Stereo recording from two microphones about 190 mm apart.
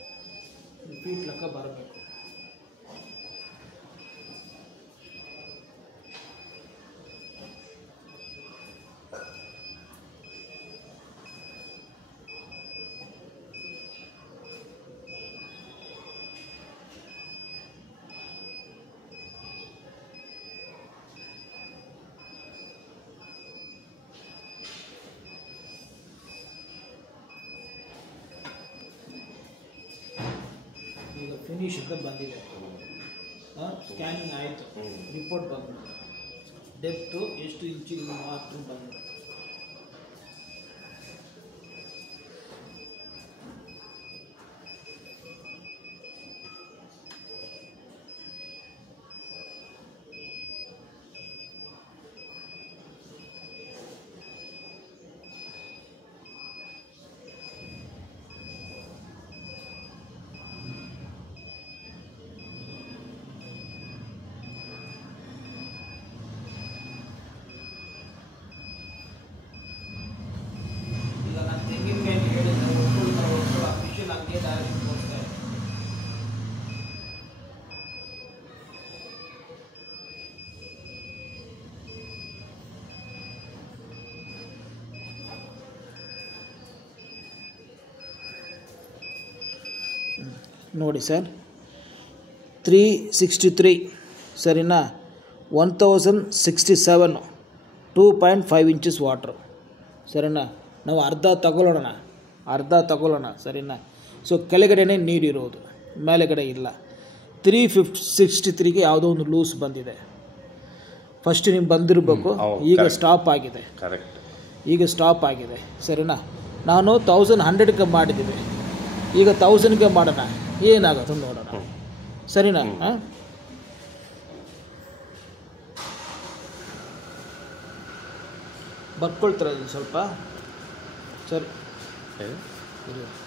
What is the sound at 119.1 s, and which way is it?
A man's voice, 25° right (ahead or behind).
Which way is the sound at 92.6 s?
25° right (ahead or behind).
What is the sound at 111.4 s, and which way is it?
A man's voice, 15° right (ahead or behind).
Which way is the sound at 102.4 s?
20° right (ahead or behind).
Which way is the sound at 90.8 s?
20° right (ahead or behind).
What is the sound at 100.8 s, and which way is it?
A man's voice, 30° right (ahead or behind).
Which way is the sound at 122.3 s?
25° right (ahead or behind).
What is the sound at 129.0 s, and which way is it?
A man's voice, 20° right (ahead or behind).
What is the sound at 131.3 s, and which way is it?
A man's voice, 20° right (ahead or behind).